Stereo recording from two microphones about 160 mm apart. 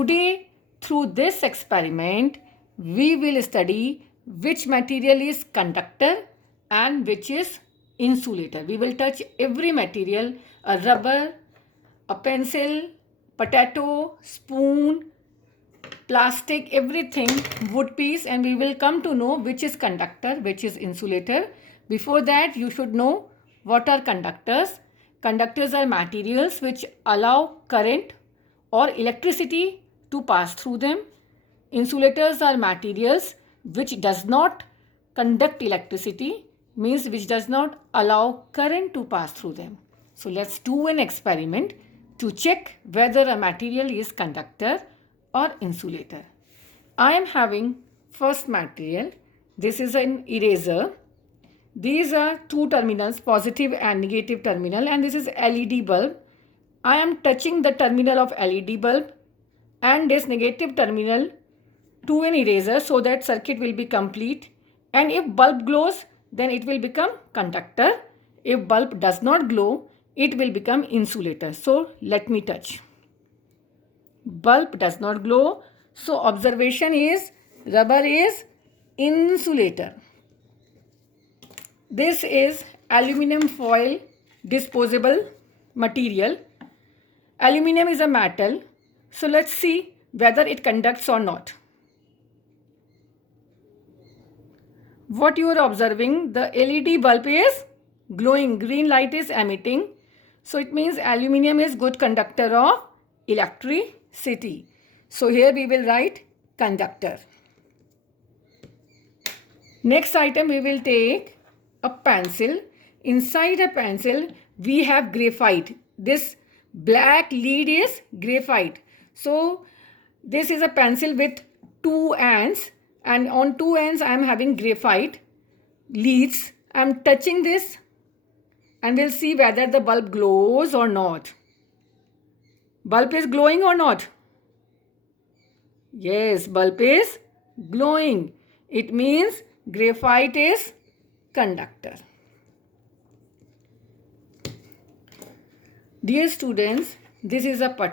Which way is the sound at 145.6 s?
50° left (ahead or behind).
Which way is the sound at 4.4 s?
75° left (ahead or behind).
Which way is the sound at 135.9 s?
40° left (ahead or behind).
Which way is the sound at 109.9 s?
45° left (ahead or behind).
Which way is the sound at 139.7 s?
45° left (ahead or behind).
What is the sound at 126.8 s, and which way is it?
A woman's voice, 55° left (ahead or behind).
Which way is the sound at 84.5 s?
50° left (ahead or behind).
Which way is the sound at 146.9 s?
50° left (ahead or behind).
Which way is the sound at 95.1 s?
40° left (ahead or behind).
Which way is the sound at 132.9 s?
40° left (ahead or behind).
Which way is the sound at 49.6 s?
45° left (ahead or behind).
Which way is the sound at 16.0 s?
45° left (ahead or behind).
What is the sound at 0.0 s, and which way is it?
A woman's voice, 45° left (ahead or behind).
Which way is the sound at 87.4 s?
45° left (ahead or behind).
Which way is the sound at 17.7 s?
55° left (ahead or behind).